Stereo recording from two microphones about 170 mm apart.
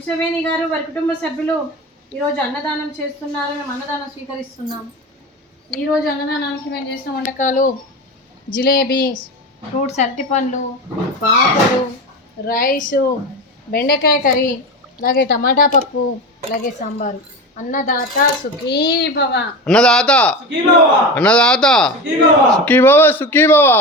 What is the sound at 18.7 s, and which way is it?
A child's voice, 75° left (ahead or behind).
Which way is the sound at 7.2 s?
50° left (ahead or behind).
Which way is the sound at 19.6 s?
5° left (ahead or behind).